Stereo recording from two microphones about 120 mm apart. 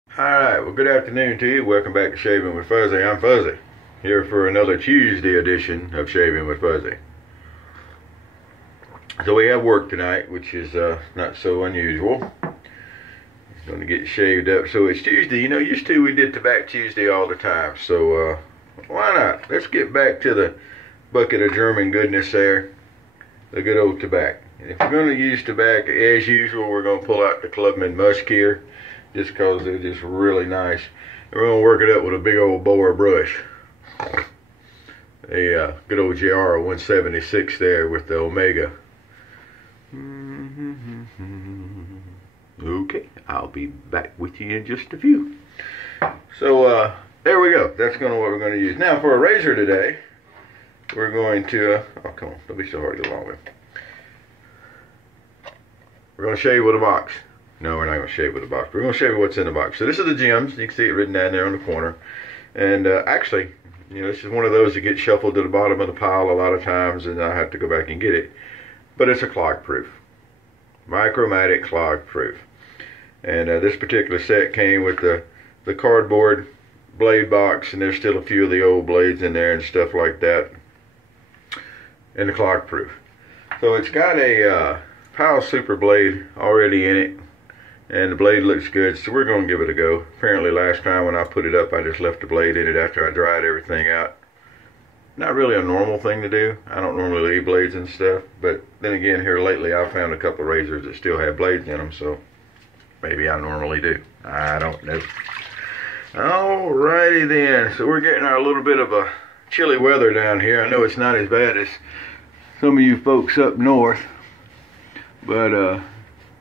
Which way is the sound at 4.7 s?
60° left (ahead or behind).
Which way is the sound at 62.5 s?
40° left (ahead or behind).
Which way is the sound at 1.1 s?
45° left (ahead or behind).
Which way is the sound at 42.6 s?
55° left (ahead or behind).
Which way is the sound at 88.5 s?
50° left (ahead or behind).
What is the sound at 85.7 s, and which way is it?
Speech, 50° left (ahead or behind).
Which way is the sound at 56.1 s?
25° left (ahead or behind).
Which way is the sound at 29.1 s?
35° left (ahead or behind).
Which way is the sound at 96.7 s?
55° left (ahead or behind).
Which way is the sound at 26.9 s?
30° left (ahead or behind).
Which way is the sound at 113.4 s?
75° left (ahead or behind).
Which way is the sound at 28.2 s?
50° left (ahead or behind).